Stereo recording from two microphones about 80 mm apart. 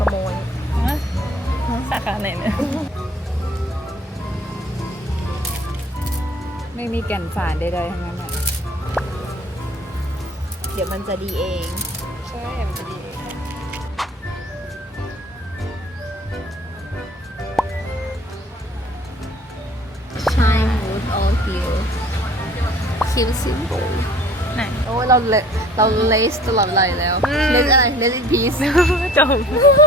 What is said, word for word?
ขโมยสาขาไหนเนี่ยไม่มีแก่นสารใดๆทั้งนั้นเลยเดี๋ยวมันจะดีเองใช่มันจะดีเองใช่มูดออคิวคิวซิมโบไหนโอ้เราเลเราเลสตลอดเลยแล้วเลสอะไรเลสอีพีสจบ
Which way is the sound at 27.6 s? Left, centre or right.
Right.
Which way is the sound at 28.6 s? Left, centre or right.
Centre.